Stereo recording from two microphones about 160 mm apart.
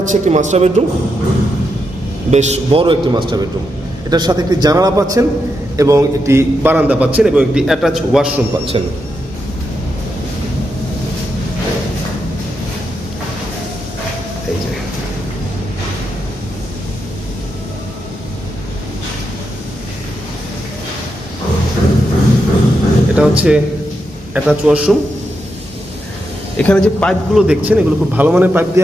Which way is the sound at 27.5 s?
10° right (ahead or behind).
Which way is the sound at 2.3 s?
45° right (ahead or behind).